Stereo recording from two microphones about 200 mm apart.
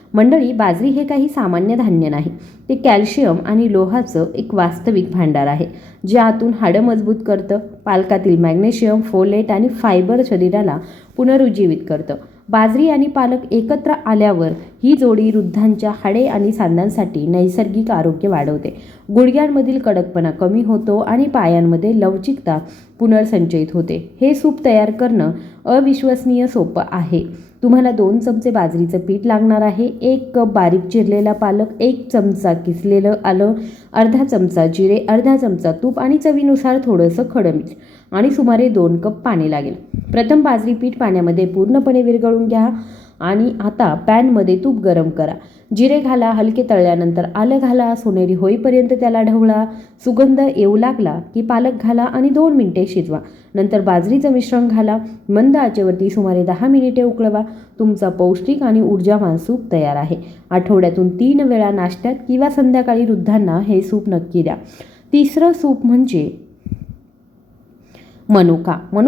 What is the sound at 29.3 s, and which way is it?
A woman's voice, 5° left (ahead or behind).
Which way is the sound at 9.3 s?
10° left (ahead or behind).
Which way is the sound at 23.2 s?
5° left (ahead or behind).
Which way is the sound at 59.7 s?
Centre (ahead or behind).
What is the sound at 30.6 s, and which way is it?
A woman's voice, 10° left (ahead or behind).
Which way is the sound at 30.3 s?
15° right (ahead or behind).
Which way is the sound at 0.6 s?
10° left (ahead or behind).